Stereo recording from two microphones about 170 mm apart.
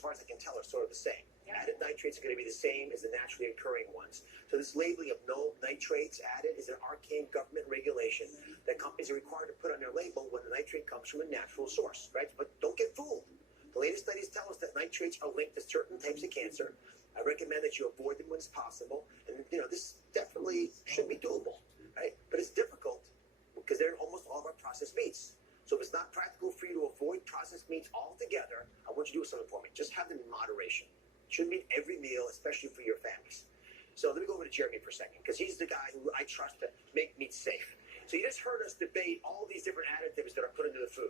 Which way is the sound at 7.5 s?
35° right (ahead or behind).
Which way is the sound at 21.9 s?
40° right (ahead or behind).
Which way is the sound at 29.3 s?
40° right (ahead or behind).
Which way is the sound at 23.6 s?
40° right (ahead or behind).